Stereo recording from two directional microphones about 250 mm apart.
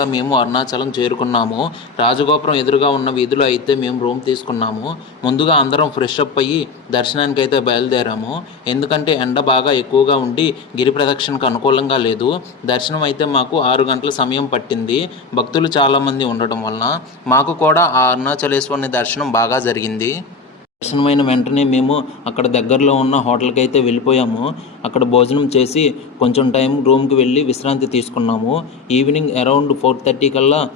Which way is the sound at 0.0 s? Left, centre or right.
Centre.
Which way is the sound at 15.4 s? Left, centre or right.
Centre.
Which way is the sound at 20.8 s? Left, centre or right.
Left.